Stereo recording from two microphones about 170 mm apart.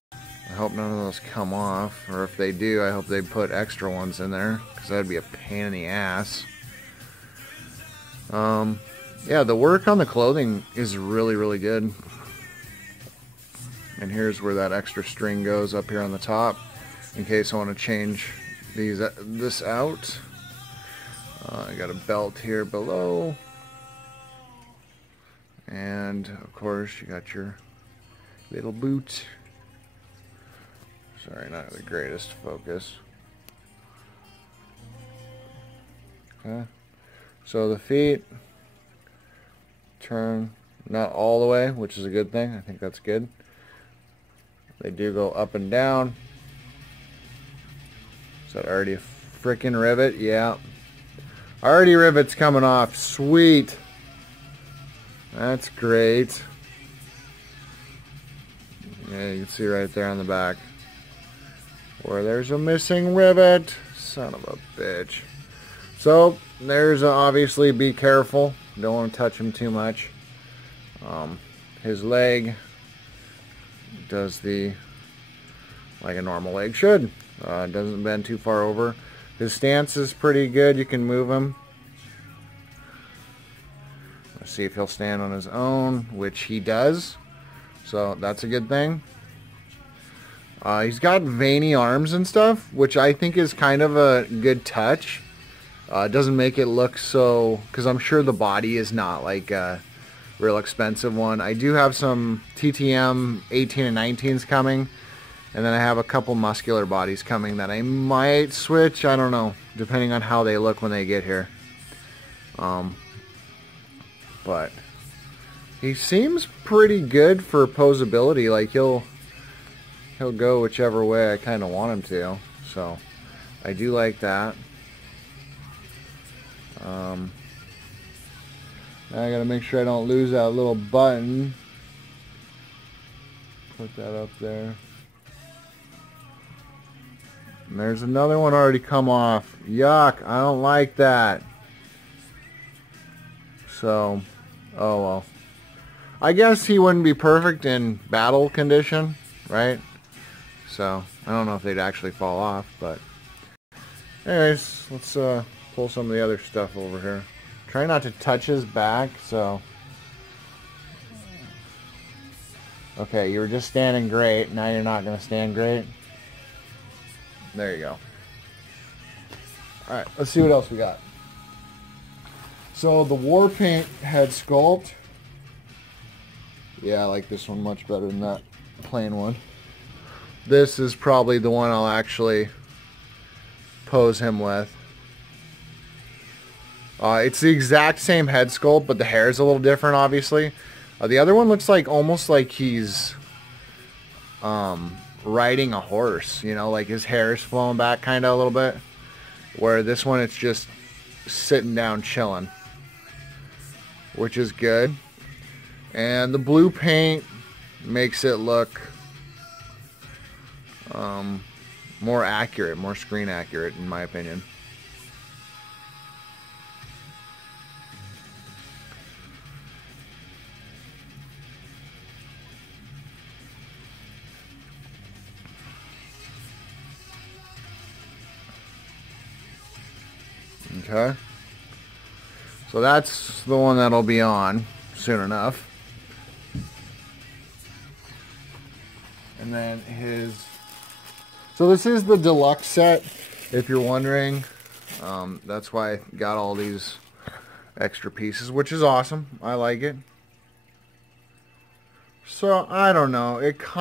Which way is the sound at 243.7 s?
10° left (ahead or behind).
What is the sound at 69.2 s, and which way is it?
Speech, 15° left (ahead or behind).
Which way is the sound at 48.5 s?
10° left (ahead or behind).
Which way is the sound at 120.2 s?
5° left (ahead or behind).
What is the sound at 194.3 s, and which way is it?
Speech, 5° right (ahead or behind).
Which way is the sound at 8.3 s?
5° left (ahead or behind).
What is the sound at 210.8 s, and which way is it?
Speech, 5° right (ahead or behind).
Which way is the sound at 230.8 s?
Centre (ahead or behind).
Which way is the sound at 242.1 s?
25° left (ahead or behind).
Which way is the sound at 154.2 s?
15° left (ahead or behind).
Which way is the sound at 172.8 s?
50° left (ahead or behind).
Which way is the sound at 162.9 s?
20° left (ahead or behind).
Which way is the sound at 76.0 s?
10° left (ahead or behind).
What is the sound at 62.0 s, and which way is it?
Speech, 5° left (ahead or behind).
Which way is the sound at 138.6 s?
10° left (ahead or behind).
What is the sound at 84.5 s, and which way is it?
Speech, 15° left (ahead or behind).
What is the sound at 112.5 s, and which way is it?
Speech, 15° left (ahead or behind).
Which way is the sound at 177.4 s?
35° left (ahead or behind).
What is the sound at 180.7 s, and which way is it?
Speech, 5° left (ahead or behind).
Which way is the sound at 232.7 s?
5° left (ahead or behind).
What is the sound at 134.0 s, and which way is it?
Speech, 10° left (ahead or behind).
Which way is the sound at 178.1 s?
5° left (ahead or behind).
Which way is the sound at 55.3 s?
15° left (ahead or behind).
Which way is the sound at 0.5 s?
5° left (ahead or behind).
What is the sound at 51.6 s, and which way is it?
Speech, 5° left (ahead or behind).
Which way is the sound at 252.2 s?
10° right (ahead or behind).